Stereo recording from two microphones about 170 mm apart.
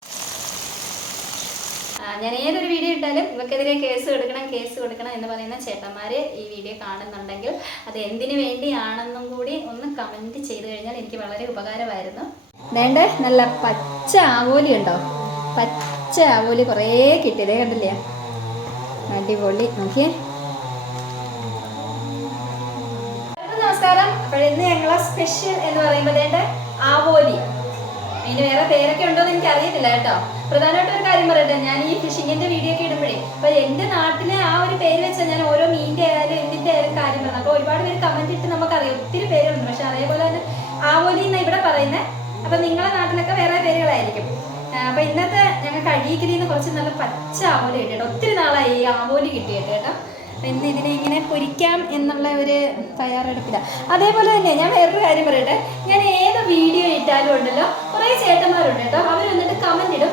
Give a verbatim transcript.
ഞാൻ ഏതൊരു വീഡിയോ ഇട്ടാലും ഇവക്കെതിരെ കേസ് കൊടുക്കണം കേസ് കൊടുക്കണം എന്ന് പറയുന്ന ചേട്ടന്മാർ ഈ വീഡിയോ കാണുന്നുണ്ടെങ്കിൽ അത് എന്തിനു വേണ്ടിയാണെന്നും കൂടി ഒന്ന് കമൻറ്റ് ചെയ്ത് കഴിഞ്ഞാൽ എനിക്ക് വളരെ ഉപകാരമായിരുന്നു. വേണ്ട നല്ല പച്ച ആവോലി ഉണ്ടോ, പച്ച ആവോലി കുറേ കിട്ടിയതേ കണ്ടില്ലേ, അടിപൊളി. നോക്കിയേ. നമസ്കാരം. അപ്പോൾ ഇന്ന് ഞങ്ങളെ സ്പെഷ്യൽ എന്ന് പറയുമ്പോൾ വേണ്ട ആവോലി. അതിന് വേറെ പേരൊക്കെ ഉണ്ടോ എന്ന് എനിക്ക് അറിയത്തില്ല കേട്ടോ. പ്രധാനമായിട്ട് ഒരു കാര്യം പറയട്ടെ, ഞാൻ ഈ ഫിഷിങ്ങിന്റെ വീഡിയോ ഒക്കെ ഇടുമ്പോഴേ അപ്പൊ എന്റെ നാട്ടിലെ ആ ഒരു പേര് വെച്ചാൽ ഞാൻ ഓരോ മീനിന്റെ ആയാലും എന്തിന്റെ ആയാലും കാര്യം പറഞ്ഞു. അപ്പൊ ഒരുപാട് പേര് കമന്റ് ഇട്ട് നമുക്കറിയാം, ഒത്തിരി പേരുണ്ട്. പക്ഷെ അതേപോലെ തന്നെ ആവോലി എന്നാണ് ഇവിടെ പറയുന്നത്. അപ്പൊ നിങ്ങളെ നാട്ടിലൊക്കെ വേറെ പേരുകളായിരിക്കും. അപ്പൊ ഇന്നത്തെ ഞങ്ങൾക്ക് അഴീക്കലിൽ നിന്ന് കുറച്ച് നല്ല പച്ച ആവോലി കിട്ടിയിട്ടോ. ഒത്തിരി നാളായി ഈ ആവോലി കിട്ടിയിട്ട് കേട്ടോ. അപ്പം ഇന്ന് ഇതിനെ ഇങ്ങനെ പൊരിക്കാം എന്നുള്ള ഒരു തയ്യാറെടുപ്പില്ല. അതേപോലെ തന്നെ ഞാൻ വേറൊരു കാര്യം പറയട്ടെ, ഞാൻ ഏത് വീഡിയോ ഇട്ടാലും ഉണ്ടല്ലോ കുറേ ചേട്ടന്മാരുണ്ട് കേട്ടോ. അവർ വന്നിട്ട് കമന്റ് ഇടും,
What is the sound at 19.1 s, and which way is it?
A woman's voice, 20° left (ahead or behind).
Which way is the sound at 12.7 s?
15° left (ahead or behind).